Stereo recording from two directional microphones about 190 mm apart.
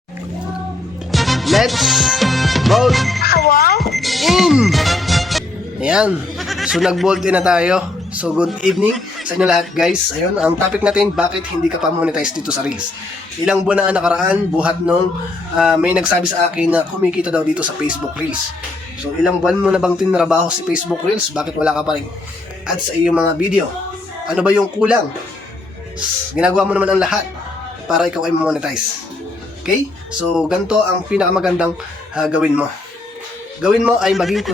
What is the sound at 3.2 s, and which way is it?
Music, 55° left (ahead or behind).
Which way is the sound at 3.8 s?
Centre (ahead or behind).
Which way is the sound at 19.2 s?
5° right (ahead or behind).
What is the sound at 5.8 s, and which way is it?
Speech, 5° right (ahead or behind).